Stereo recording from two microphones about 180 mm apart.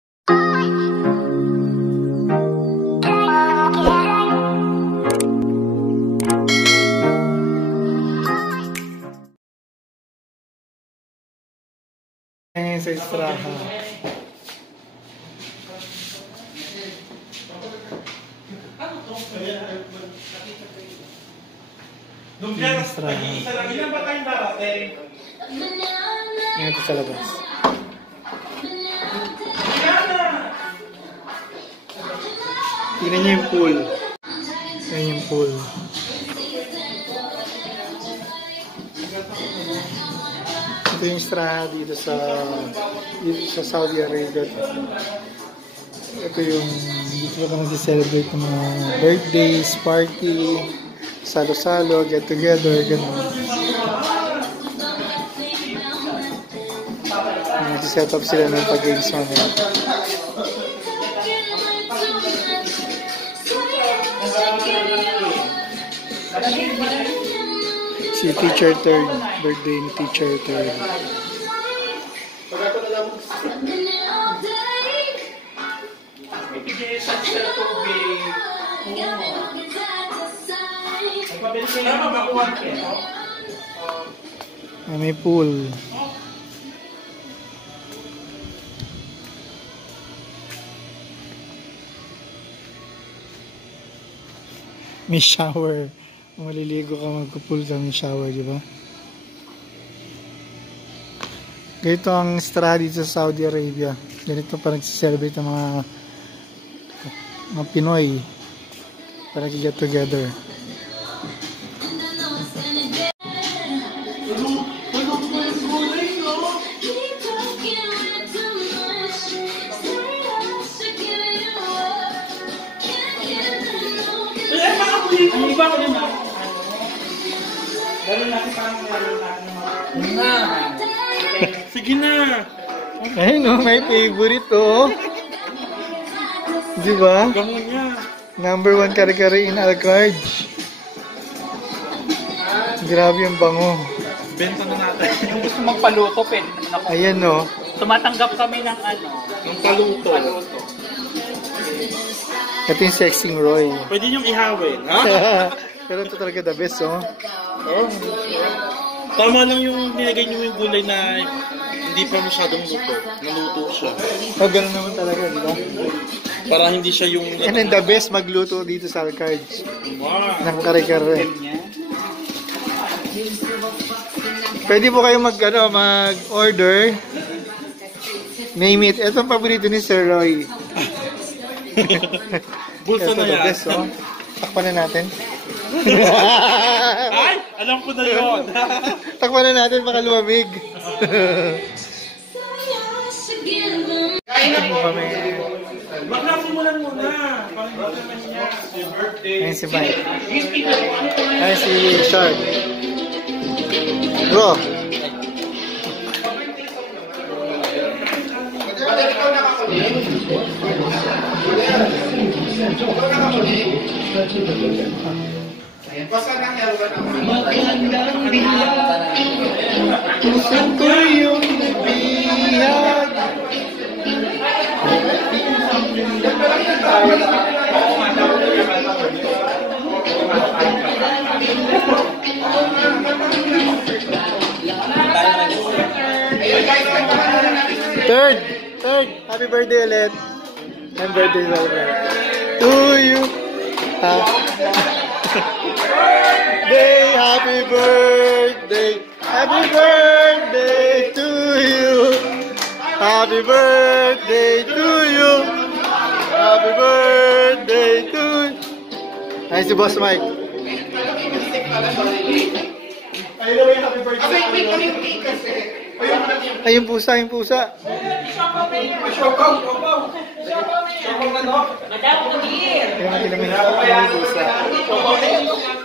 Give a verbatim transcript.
Pengen saya istirahat. Istirahat. Ini sa labas. Tingnan niyo yung pool. Tingnan yung pool. Ito yung istirahat dito sa dito sa Saudi Arabia. Ito yung dito na nag-celebrate ng mga birthdays, party, salo-salo, get together, gano'n. Nag-set up sila ng pag-games mamaya. Si Teacher Third, birthday ni Teacher Third. Ah, may pool. May shower. Maliligo ka, magkupool ka, may shower, di ba? Ganito ang istirahat dito sa Saudi Arabia. Ganito pa nag-celebrate ang mga mga Pinoy para get together. Ang iba ko naman, gano'n natin parang gano'n natin ng mga... Sige na! Ay no, may favorite oh! Diba? Gamo niya! Number one kare-kare in Alcarj. Grabe yung bango. Benta na natin. Yung gusto magpaluto, pwede naman ako. Ayan no. Tumatanggap kami ng ano, ng paluto. paluto. Ito yung Sexing Roy. Pwede niyong ihawin, ha? Pero ito talaga the best, oh. Oh. Tama lang yung nilagay niyo yung gulay na hindi pa masyadong luto. Naluto siya. Oh, gano'n naman talaga, di ba? Para hindi siya yung... And then the best magluto dito sa Alcarj. Wow. Ng kare-kare. Pwede po kayo mag, ano, mag-order. Name it. Ito ang paborito ni Sir Roy. Bulsa na yan. Best, oh. Takpan na natin. Ay! Alam ko na yun. Takpan na natin, baka lumamig. Kain na po. Magkasimulan muna. Parang naman niya. Si birthday. Ayun si Mike. Ayun si Shark. Bro. Magandang dilag, puso ko yung nabihag. Third, third, happy birthday ulit. Happy birthday ulit. To you. Ha? Day, happy birthday, happy birthday to you. Happy birthday to you. Happy birthday to you. Ay, si Boss Mike. Ay, happy birthday. Ay, yung pusa, yung pusa. Madam,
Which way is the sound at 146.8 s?
15° left (ahead or behind).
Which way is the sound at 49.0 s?
30° left (ahead or behind).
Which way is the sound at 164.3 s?
30° left (ahead or behind).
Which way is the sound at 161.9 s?
75° left (ahead or behind).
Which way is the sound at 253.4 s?
15° left (ahead or behind).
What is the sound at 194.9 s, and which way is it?
A man's voice, 10° left (ahead or behind).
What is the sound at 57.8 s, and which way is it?
Speech, 20° left (ahead or behind).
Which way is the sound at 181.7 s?
80° left.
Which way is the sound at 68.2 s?
60° left (ahead or behind).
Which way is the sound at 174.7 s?
15° left (ahead or behind).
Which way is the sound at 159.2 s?
70° left (ahead or behind).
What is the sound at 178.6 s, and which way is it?
Speech, 25° left (ahead or behind).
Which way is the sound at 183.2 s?
80° left.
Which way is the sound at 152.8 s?
30° left (ahead or behind).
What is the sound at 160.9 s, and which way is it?
Music, 70° left (ahead or behind).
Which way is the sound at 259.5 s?
20° left (ahead or behind).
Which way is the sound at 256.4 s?
30° left (ahead or behind).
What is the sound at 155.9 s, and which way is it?
Speech, 20° left (ahead or behind).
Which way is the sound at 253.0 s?
Centre (ahead or behind).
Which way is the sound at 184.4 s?
15° left (ahead or behind).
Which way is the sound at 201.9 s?
20° left (ahead or behind).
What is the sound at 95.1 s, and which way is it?
Speech, 35° left (ahead or behind).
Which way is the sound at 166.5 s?
70° left (ahead or behind).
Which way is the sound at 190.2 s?
20° left (ahead or behind).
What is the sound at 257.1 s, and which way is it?
Music, 20° left (ahead or behind).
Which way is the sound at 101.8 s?
20° left (ahead or behind).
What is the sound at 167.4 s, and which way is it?
Speech, 20° left (ahead or behind).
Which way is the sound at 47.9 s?
35° left (ahead or behind).